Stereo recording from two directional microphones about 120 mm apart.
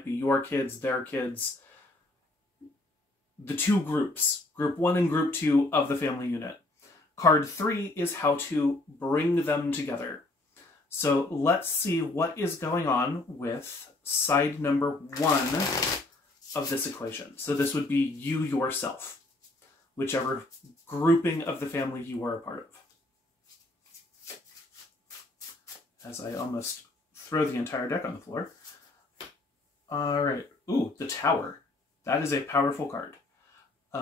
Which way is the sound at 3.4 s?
15° left (ahead or behind).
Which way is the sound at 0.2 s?
20° left (ahead or behind).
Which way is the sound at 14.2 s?
20° left (ahead or behind).